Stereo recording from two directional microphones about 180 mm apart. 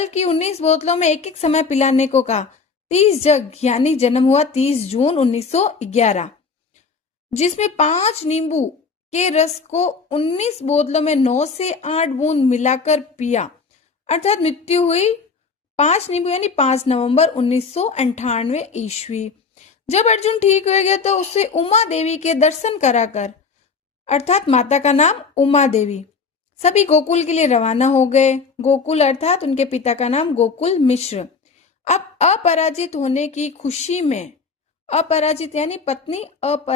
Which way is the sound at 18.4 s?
40° left (ahead or behind).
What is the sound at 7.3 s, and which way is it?
Speech, 35° left (ahead or behind).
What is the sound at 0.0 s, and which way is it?
Speech, 40° left (ahead or behind).